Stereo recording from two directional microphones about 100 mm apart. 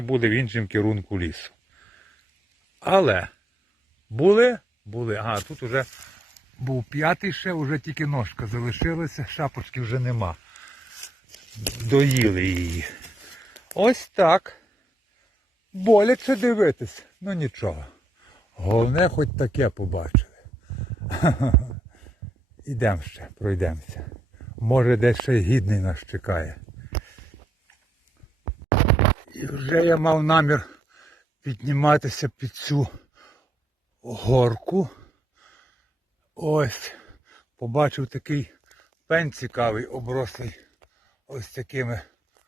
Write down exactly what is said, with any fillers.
буде в іншому керунку лісу. Але були, були, ага, тут вже був п'ятий ще, вже тільки ножка залишилася, шапочки вже нема. Доїли її. Ось так. Боляче дивитись, ну нічого. Головне, хоч таке побачили. Ідемо ще, пройдемося. Може, десь ще гідний нас чекає. І вже я мав намір підніматися під цю горку. Ось, побачив такий пень цікавий, оброслий ось такими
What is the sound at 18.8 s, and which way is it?
Speech, 90° left.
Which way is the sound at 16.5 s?
30° left (ahead or behind).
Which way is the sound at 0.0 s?
15° left (ahead or behind).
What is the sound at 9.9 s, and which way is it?
Speech, 15° left (ahead or behind).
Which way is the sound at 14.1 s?
25° left (ahead or behind).